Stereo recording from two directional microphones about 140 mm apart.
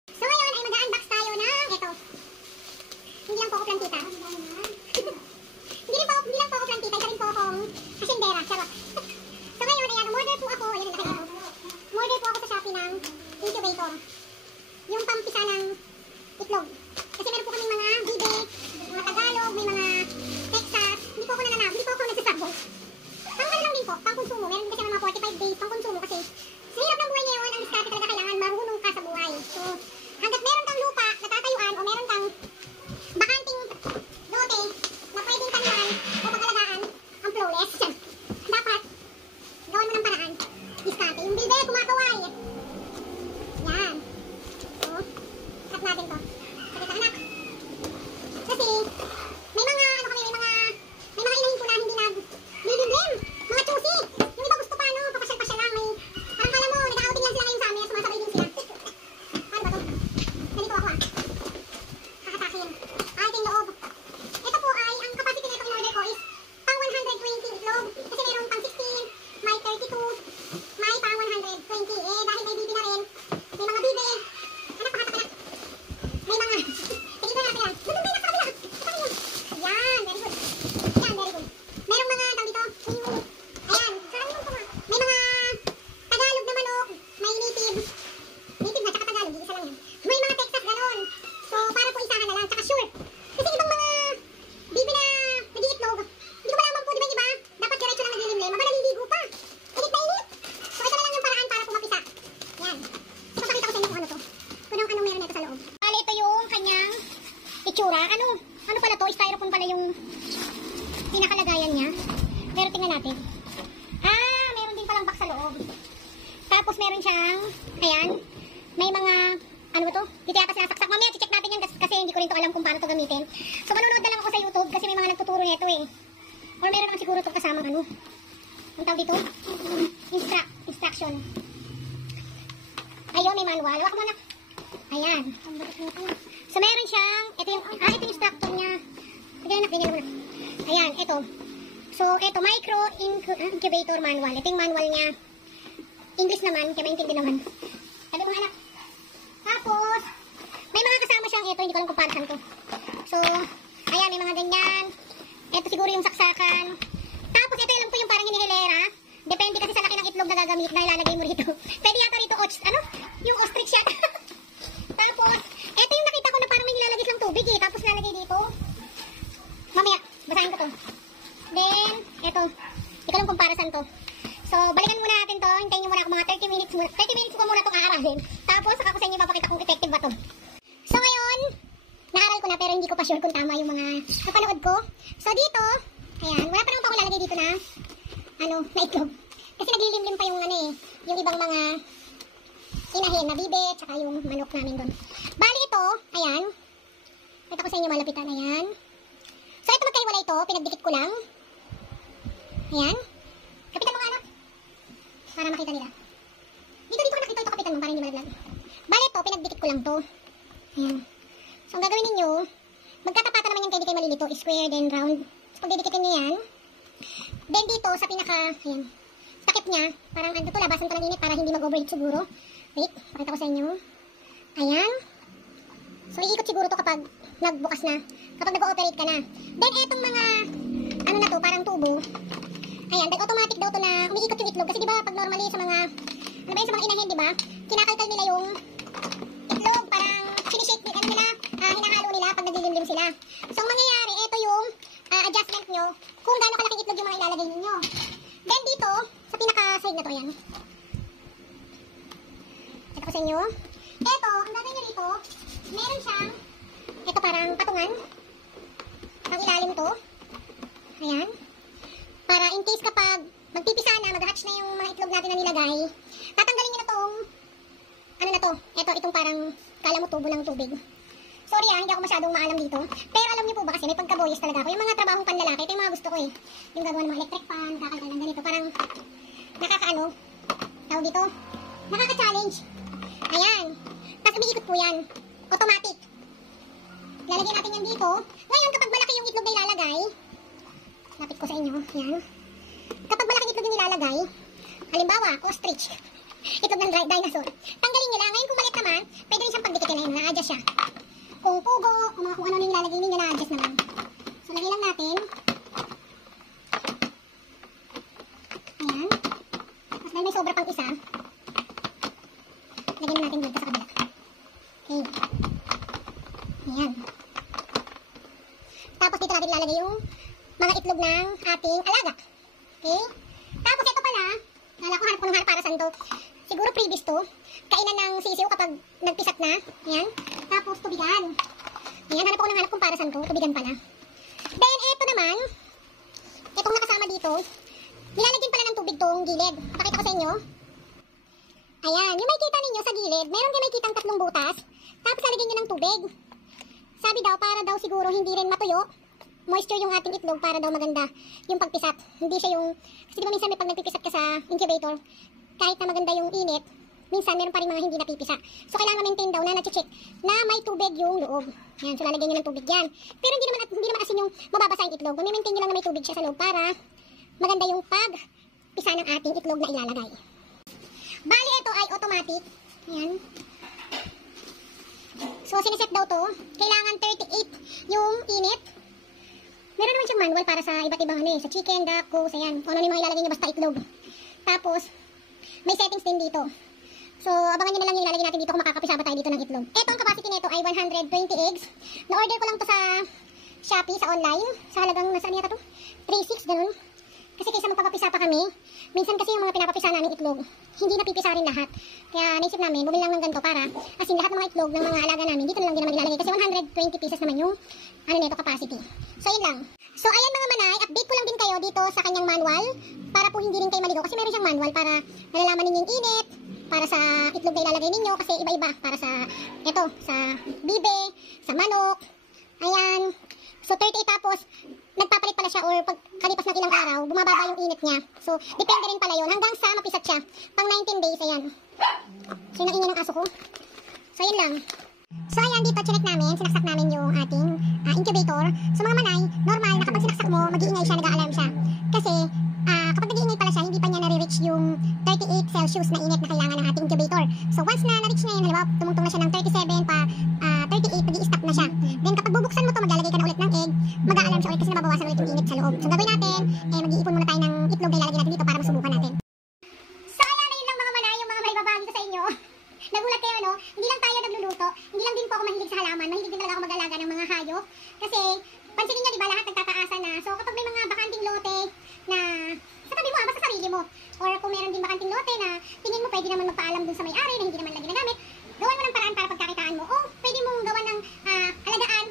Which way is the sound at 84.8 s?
15° left (ahead or behind).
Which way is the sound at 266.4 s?
50° left (ahead or behind).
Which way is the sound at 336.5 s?
25° left (ahead or behind).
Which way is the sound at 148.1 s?
65° left (ahead or behind).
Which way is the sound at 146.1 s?
55° left (ahead or behind).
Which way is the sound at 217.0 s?
35° left (ahead or behind).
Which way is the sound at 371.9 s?
55° left (ahead or behind).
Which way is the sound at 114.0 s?
50° left (ahead or behind).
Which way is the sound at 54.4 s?
15° left (ahead or behind).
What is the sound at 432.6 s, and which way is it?
A woman's voice, 25° left (ahead or behind).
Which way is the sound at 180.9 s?
30° left (ahead or behind).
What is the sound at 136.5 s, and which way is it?
A woman's voice, 45° left (ahead or behind).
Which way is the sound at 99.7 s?
15° left (ahead or behind).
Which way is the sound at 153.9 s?
70° left (ahead or behind).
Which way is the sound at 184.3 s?
50° left (ahead or behind).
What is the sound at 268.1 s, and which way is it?
A woman's voice, 45° left (ahead or behind).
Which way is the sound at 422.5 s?
25° left (ahead or behind).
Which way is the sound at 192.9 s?
30° left (ahead or behind).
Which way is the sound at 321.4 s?
50° left (ahead or behind).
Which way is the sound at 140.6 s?
50° left (ahead or behind).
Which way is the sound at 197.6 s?
40° left (ahead or behind).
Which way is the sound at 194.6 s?
35° left (ahead or behind).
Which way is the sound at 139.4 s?
75° left (ahead or behind).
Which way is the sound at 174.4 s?
70° left (ahead or behind).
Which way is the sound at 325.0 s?
55° left (ahead or behind).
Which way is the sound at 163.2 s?
65° left (ahead or behind).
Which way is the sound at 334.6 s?
40° left (ahead or behind).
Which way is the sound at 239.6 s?
50° left (ahead or behind).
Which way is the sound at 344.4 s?
35° left (ahead or behind).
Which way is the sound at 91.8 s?
15° left (ahead or behind).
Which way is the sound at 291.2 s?
25° left (ahead or behind).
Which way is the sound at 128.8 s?
70° left (ahead or behind).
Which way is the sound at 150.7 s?
60° left (ahead or behind).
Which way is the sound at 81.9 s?
15° left (ahead or behind).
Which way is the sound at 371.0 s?
55° left (ahead or behind).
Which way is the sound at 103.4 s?
15° left (ahead or behind).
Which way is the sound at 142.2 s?
55° left (ahead or behind).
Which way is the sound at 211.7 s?
45° left (ahead or behind).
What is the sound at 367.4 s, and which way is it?
A woman's voice, 35° left (ahead or behind).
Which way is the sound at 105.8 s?
30° left (ahead or behind).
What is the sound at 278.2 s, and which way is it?
A child's voice, 50° left (ahead or behind).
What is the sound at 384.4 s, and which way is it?
A woman's voice, 45° left (ahead or behind).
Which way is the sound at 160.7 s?
55° left (ahead or behind).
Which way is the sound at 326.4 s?
50° left (ahead or behind).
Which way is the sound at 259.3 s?
50° left (ahead or behind).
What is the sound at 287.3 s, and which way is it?
A child's voice, 50° left (ahead or behind).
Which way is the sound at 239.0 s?
5° left (ahead or behind).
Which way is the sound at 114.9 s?
50° left (ahead or behind).